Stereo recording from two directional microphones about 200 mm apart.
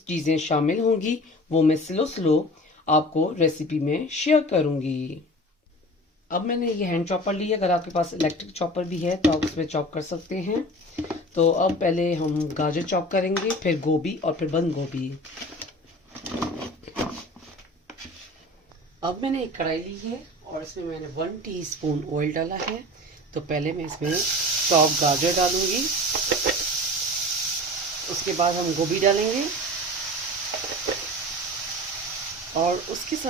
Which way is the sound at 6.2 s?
45° left (ahead or behind).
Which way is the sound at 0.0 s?
35° left (ahead or behind).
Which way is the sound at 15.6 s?
10° left (ahead or behind).